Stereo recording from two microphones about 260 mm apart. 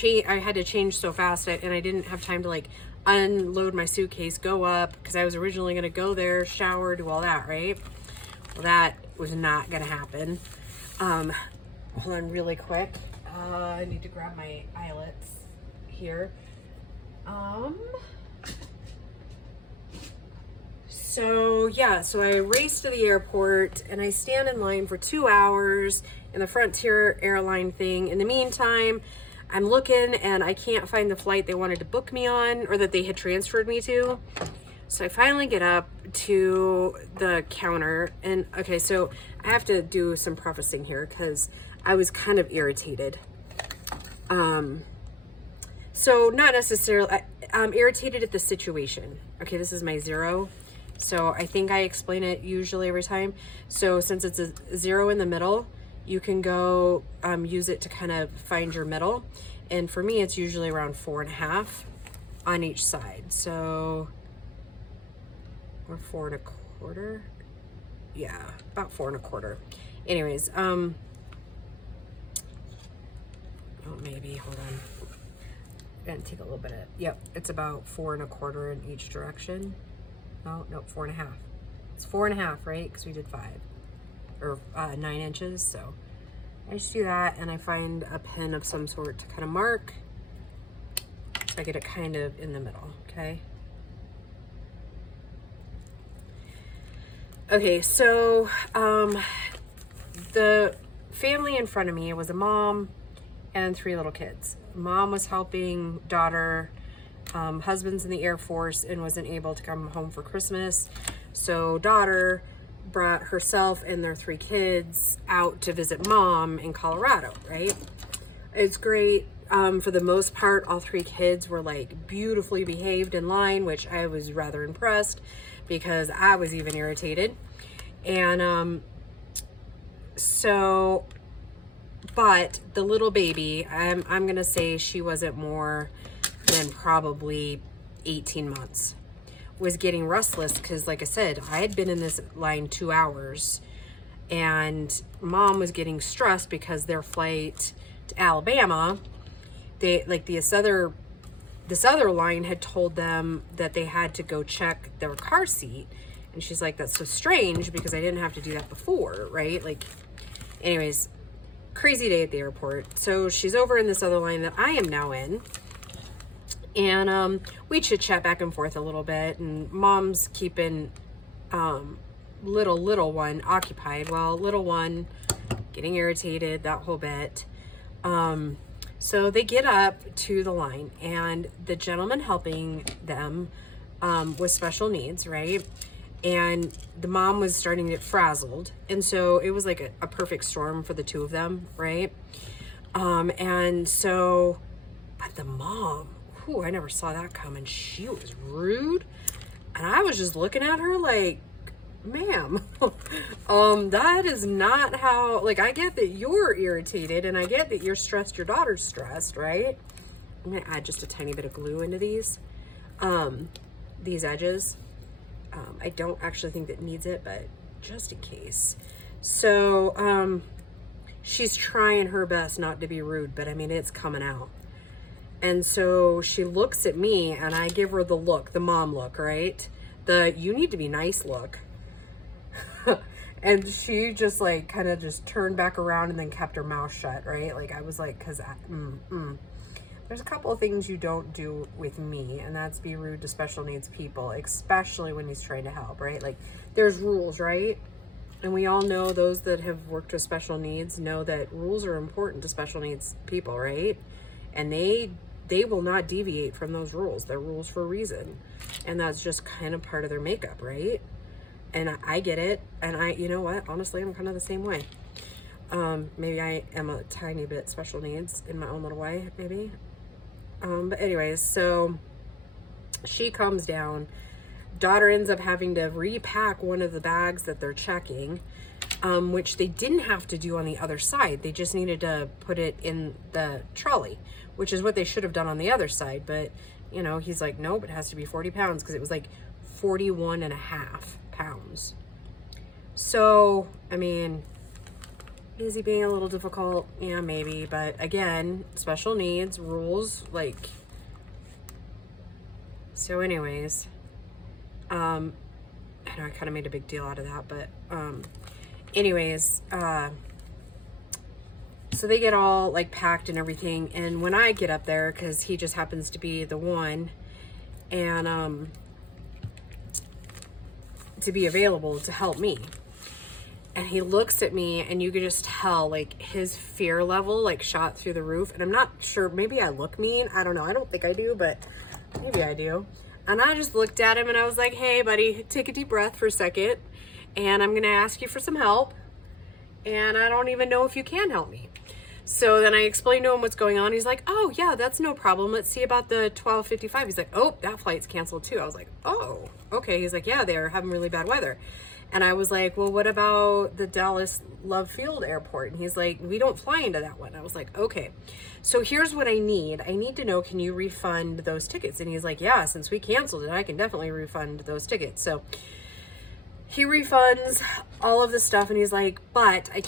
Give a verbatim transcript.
I had to change so fast and I didn't have time to like unload my suitcase, go up, because I was originally going to go there, shower, do all that, right? Well, that was not going to happen. Um, hold on really quick. Uh, I need to grab my eyelets here. Um, so yeah, so I raced to the airport and I stand in line for two hours in the Frontier airline thing. In the meantime, I'm looking and I can't find the flight they wanted to book me on, or that they had transferred me to. So I finally get up to the counter and okay, so I have to do some prefacing here because I was kind of irritated. Um, so not necessarily, I, I'm irritated at the situation. Okay, this is my zero. So I think I explain it usually every time. So since it's a zero in the middle, you can go um, use it to kind of find your middle. And for me, it's usually around four and a half on each side. So, or four and a quarter. Yeah, about four and a quarter. Anyways, um, oh, maybe, hold on. I'm gonna take a little bit of, yep, it's about four and a quarter in each direction. Oh, no, four and a half. It's four and a half, right? Because we did five. Or uh, nine inches, so I just do that and I find a pen of some sort to kind of mark. So I get it kind of in the middle, okay? Okay, so um, the family in front of me was a mom and three little kids. Mom was helping daughter, um, husband's in the Air Force and wasn't able to come home for Christmas. So daughter brought herself and their three kids out to visit mom in Colorado, right? It's great. Um, for the most part, all three kids were like beautifully behaved in line, which I was rather impressed because I was even irritated. And um, so, but the little baby, I'm, I'm going to say she wasn't more than probably eighteen months. Was getting restless because, like I said, I had been in this line two hours and mom was getting stressed because their flight to Alabama, they like this other this other line had told them that they had to go check their car seat, and she's like, that's so strange because I didn't have to do that before, right? Like, anyways, crazy day at the airport. So she's over in this other line that I am now in. And um, we chit chat back and forth a little bit, and mom's keeping um, little, little one occupied. Well, little one getting irritated, that whole bit. Um, so they get up to the line, and the gentleman helping them um, with special needs, right? And the mom was starting to get frazzled. And so it was like a, a perfect storm for the two of them, right? Um, and so, but the mom, Ooh, I never saw that coming. She was rude. And I was just looking at her like, ma'am, um, that is not how, like, I get that you're irritated and I get that you're stressed, your daughter's stressed, right? I'm going to add just a tiny bit of glue into these, um, these edges. Um, I don't actually think that needs it, but just in case. So, um, she's trying her best not to be rude, but I mean, it's coming out. And so she looks at me and I give her the look, the mom look, right? The, you need to be nice look. And she just like kind of just turned back around and then kept her mouth shut, right? Like I was like, cause I, mm, mm. There's a couple of things you don't do with me, and that's be rude to special needs people, especially when he's trying to help, right? Like there's rules, right? And we all know, those that have worked with special needs know that rules are important to special needs people, right? And they they will not deviate from those rules. They're rules for a reason. And that's just kind of part of their makeup, right? And I, I get it. And I, you know what? Honestly, I'm kind of the same way. Um, maybe I am a tiny bit special needs in my own little way, maybe. Um, but anyways, so she comes down. Daughter ends up having to repack one of the bags that they're checking, um, which they didn't have to do on the other side. They just needed to put it in the trolley, which is what they should have done on the other side. But, you know, he's like, nope, it has to be forty pounds, because it was like forty-one and a half pounds. So, I mean, is he being a little difficult? Yeah, maybe. But again, special needs, rules, like, so anyways, um, I know I kind of made a big deal out of that, but, um, anyways, uh, so they get all like packed and everything. And when I get up there, cause he just happens to be the one and, um, to be available to help me. And he looks at me and you could just tell like his fear level like shot through the roof. And I'm not sure, maybe I look mean. I don't know. I don't think I do, but maybe I do. And I just looked at him and I was like, hey buddy, take a deep breath for a second. And I'm going to ask you for some help. And I don't even know if you can help me. So then I explained to him what's going on. He's like, oh yeah, that's no problem. Let's see about the twelve fifty-five. He's like, oh, that flight's canceled too. I was like, oh, okay. He's like, yeah, they're having really bad weather. And I was like, well, what about the Dallas Love Field Airport? And he's like, we don't fly into that one. I was like, okay, so here's what I need. I need to know, can you refund those tickets? And he's like, yeah, since we canceled it, I can definitely refund those tickets. So he refunds all of the stuff and he's like, but I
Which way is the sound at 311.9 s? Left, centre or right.
Centre.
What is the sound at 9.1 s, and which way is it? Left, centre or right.
Speech, centre.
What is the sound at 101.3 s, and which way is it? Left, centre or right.
Speech, centre.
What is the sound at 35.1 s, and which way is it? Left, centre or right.
Speech, centre.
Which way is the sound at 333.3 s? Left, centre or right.
Centre.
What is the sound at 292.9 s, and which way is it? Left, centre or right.
Speech, centre.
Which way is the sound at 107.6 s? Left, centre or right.
Centre.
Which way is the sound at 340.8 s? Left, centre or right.
Centre.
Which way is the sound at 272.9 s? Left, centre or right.
Centre.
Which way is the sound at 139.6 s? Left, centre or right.
Centre.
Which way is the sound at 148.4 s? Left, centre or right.
Centre.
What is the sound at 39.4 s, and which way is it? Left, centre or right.
A woman's voice, centre.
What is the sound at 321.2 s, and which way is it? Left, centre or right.
Speech, centre.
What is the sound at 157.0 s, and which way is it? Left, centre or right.
Speech, centre.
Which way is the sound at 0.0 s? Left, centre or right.
Centre.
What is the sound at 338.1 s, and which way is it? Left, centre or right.
Speech, centre.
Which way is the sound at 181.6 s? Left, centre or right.
Centre.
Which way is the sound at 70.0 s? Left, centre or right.
Centre.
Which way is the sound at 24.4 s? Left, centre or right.
Centre.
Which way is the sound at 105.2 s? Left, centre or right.
Centre.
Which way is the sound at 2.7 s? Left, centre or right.
Centre.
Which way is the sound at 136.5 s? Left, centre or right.
Centre.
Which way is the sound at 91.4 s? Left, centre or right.
Centre.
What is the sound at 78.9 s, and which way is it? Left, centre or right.
A woman's voice, centre.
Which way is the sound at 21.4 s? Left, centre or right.
Left.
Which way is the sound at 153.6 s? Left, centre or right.
Centre.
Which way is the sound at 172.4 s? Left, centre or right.
Centre.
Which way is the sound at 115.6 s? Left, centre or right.
Centre.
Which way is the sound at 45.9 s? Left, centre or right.
Centre.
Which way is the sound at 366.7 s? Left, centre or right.
Centre.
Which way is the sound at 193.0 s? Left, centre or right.
Centre.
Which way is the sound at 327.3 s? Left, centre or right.
Centre.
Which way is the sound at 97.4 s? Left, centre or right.
Centre.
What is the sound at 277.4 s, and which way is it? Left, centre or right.
Speech, centre.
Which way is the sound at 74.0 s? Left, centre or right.
Centre.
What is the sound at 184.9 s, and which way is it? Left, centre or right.
Speech, centre.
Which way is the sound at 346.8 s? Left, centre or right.
Centre.